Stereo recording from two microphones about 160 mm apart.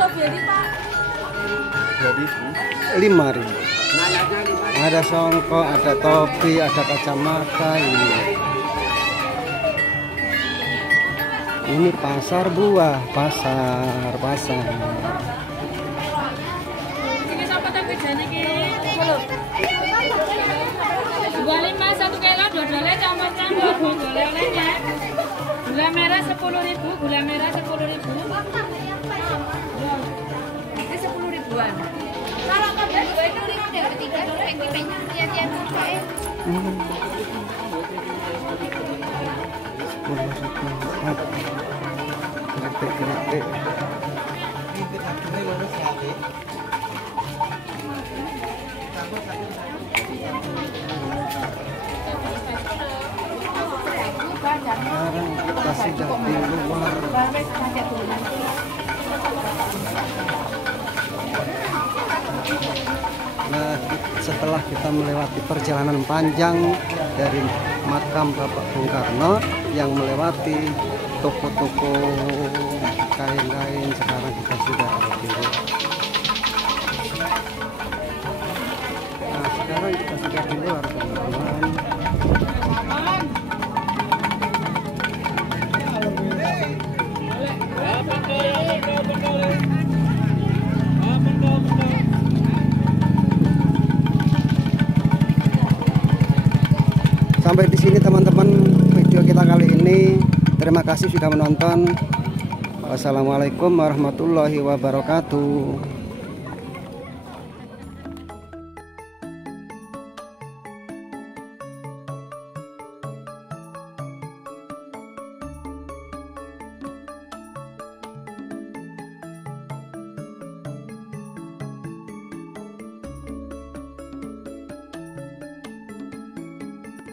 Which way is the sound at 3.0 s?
5° right (ahead or behind).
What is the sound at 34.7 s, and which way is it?
Speech, 55° left (ahead or behind).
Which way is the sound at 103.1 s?
10° right (ahead or behind).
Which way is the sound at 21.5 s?
30° left (ahead or behind).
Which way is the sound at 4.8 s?
5° right (ahead or behind).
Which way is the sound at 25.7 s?
80° left.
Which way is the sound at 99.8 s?
10° right (ahead or behind).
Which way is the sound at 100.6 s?
15° right (ahead or behind).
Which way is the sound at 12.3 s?
10° left (ahead or behind).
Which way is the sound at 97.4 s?
15° right (ahead or behind).